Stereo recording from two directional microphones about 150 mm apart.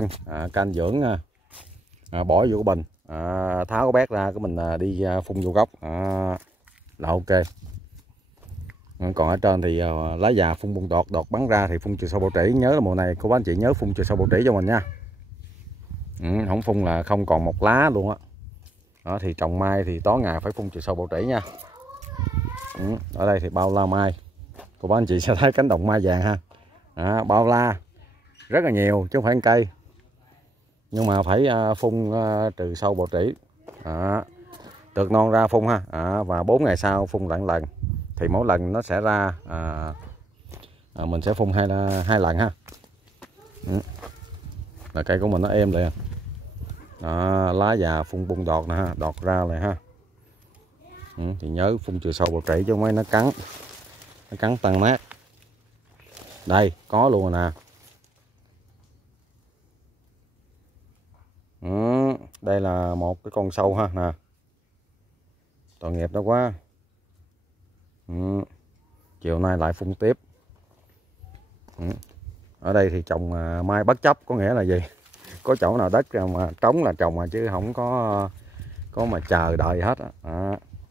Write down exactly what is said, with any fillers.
à, canh dưỡng à, bỏ vô cái bình, à, tháo cái bét ra cái mình à, đi à, phun vô gốc à, là ok. Còn ở trên thì à, lá già phun bùng đọt, đọt bắn ra thì phun trừ sâu bọ trĩ. Nhớ là mùa này cô bác anh chị nhớ phun trừ sâu bọ trĩ cho mình nha. Ừ, không phun là không còn một lá luôn á. Đó thì trồng mai thì tối ngày phải phun trừ sâu bọ trĩ nha. Ừ, ở đây thì bao la mai, cô bác anh chị sẽ thấy cánh đồng mai vàng ha. À, bao la rất là nhiều chứ không phải cây, nhưng mà phải uh, phun uh, trừ sâu bọ trĩ. À, tược non ra phun ha, à, và bốn ngày sau phun lại lần, thì mỗi lần nó sẽ ra à, à, mình sẽ phun hai hai lần ha. Ừ. Là cây của mình nó êm liền. À, lá già phun bung đọt nè ha, đọt ra lại ha. Ừ, thì nhớ phun trừ sâu bọ trĩ cho mấy nó cắn, nó cắn tan nát. Đây có luôn rồi nè. Ừ, đây là một cái con sâu ha nè, tội nghiệp đó quá. Ừ, chiều nay lại phun tiếp. Ừ. Ở đây thì trồng mai bất chấp, có nghĩa là gì, có chỗ nào đất mà trống là trồng, mà chứ không có có mà chờ đợi hết á. À,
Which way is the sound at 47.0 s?
25° right (ahead or behind).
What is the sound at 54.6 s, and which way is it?
Speech, 45° right (ahead or behind).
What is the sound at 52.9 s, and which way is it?
Speech, 20° right (ahead or behind).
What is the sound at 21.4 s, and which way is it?
Speech, 25° right (ahead or behind).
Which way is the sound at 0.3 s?
20° right (ahead or behind).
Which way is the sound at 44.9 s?
30° right (ahead or behind).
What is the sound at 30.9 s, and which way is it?
Speech, 30° right (ahead or behind).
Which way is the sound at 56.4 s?
35° right (ahead or behind).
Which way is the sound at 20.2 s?
10° right (ahead or behind).